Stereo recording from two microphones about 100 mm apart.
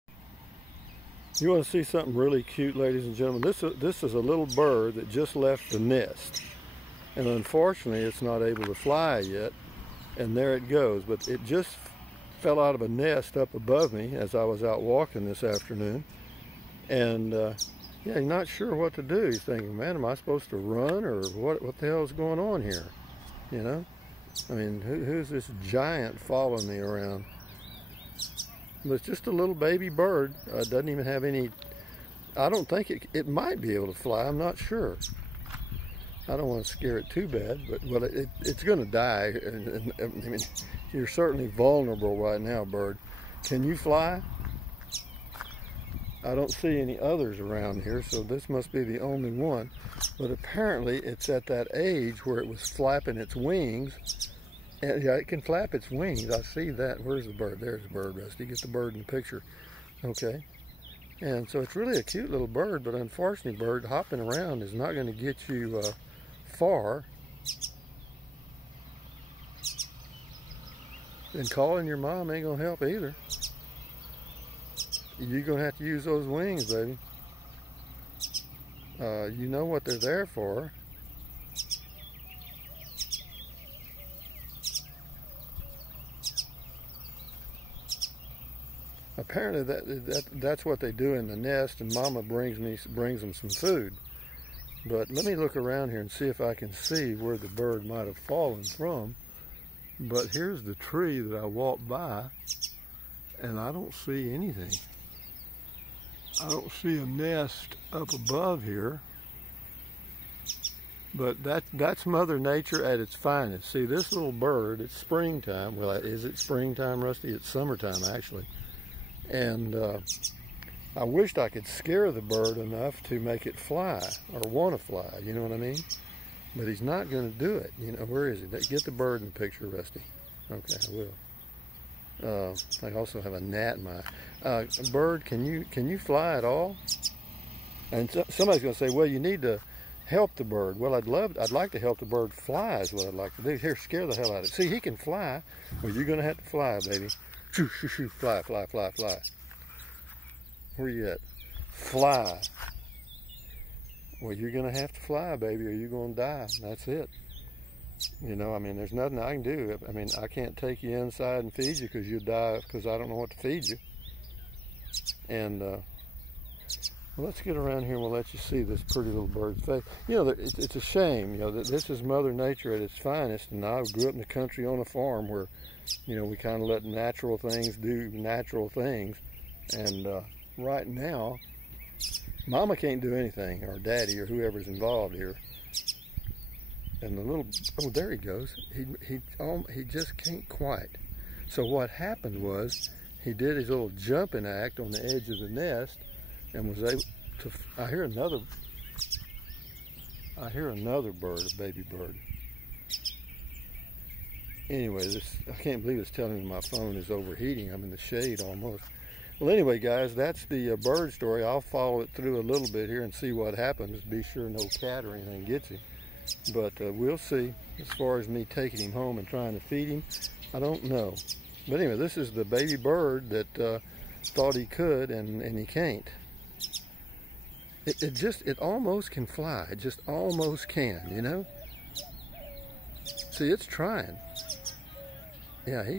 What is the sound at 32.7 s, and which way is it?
Speech, 40° right (ahead or behind).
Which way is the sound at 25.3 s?
40° right (ahead or behind).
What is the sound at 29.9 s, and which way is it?
Speech, 5° right (ahead or behind).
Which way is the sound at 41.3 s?
35° right (ahead or behind).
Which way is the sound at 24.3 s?
5° right (ahead or behind).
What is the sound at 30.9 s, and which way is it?
Speech, 20° right (ahead or behind).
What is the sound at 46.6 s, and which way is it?
Speech, centre (ahead or behind).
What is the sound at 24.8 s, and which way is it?
Speech, 15° right (ahead or behind).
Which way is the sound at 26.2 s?
Centre (ahead or behind).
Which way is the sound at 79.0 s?
Centre (ahead or behind).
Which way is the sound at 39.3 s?
5° right (ahead or behind).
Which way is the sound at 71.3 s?
30° right (ahead or behind).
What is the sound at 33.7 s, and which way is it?
Speech, 5° right (ahead or behind).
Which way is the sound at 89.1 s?
Centre (ahead or behind).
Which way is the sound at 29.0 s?
45° right (ahead or behind).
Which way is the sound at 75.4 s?
5° right (ahead or behind).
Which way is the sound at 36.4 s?
5° right (ahead or behind).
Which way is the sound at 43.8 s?
40° right (ahead or behind).